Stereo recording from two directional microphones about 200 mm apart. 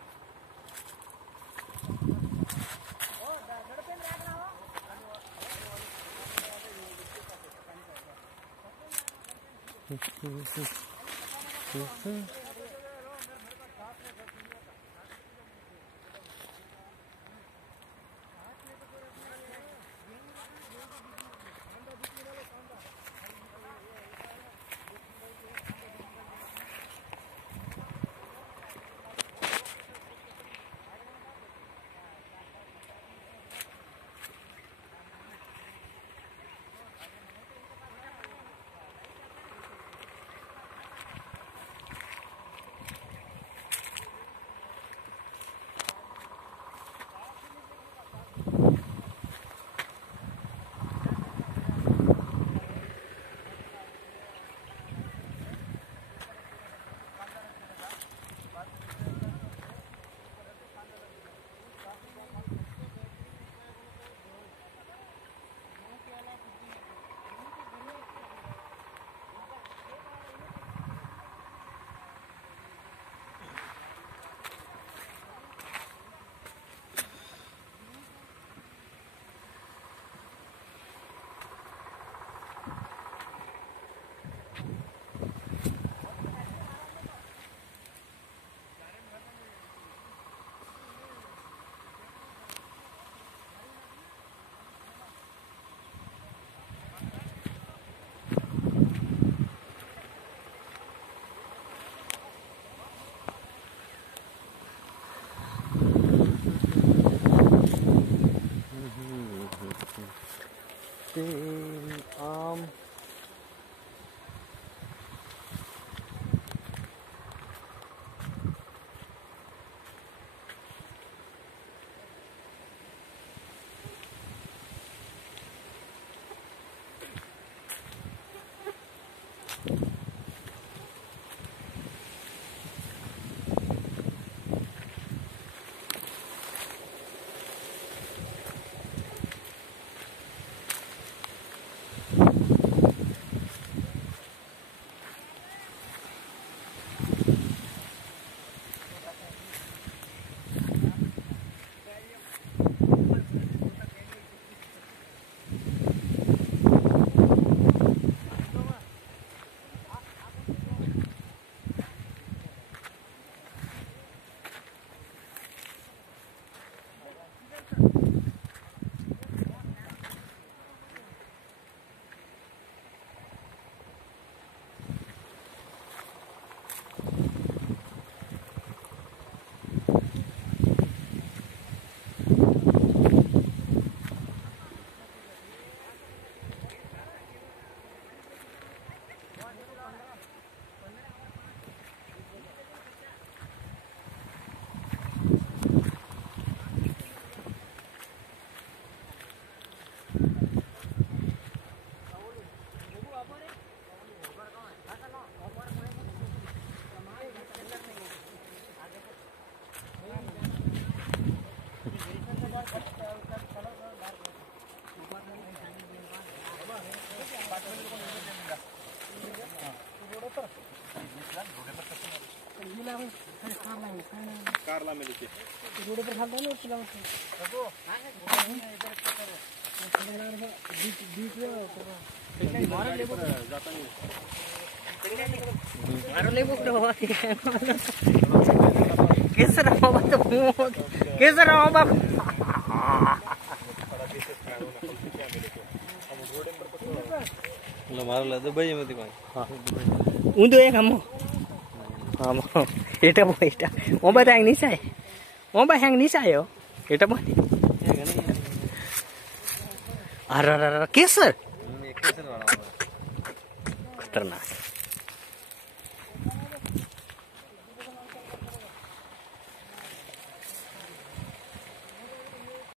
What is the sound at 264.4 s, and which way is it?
Crumpling, centre (ahead or behind).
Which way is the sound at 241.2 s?
Centre (ahead or behind).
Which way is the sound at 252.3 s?
10° left (ahead or behind).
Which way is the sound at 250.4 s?
40° right (ahead or behind).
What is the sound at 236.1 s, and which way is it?
Speech, 45° left (ahead or behind).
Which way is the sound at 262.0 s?
5° left (ahead or behind).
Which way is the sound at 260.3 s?
Centre (ahead or behind).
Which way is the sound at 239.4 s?
10° left (ahead or behind).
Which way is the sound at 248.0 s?
5° left (ahead or behind).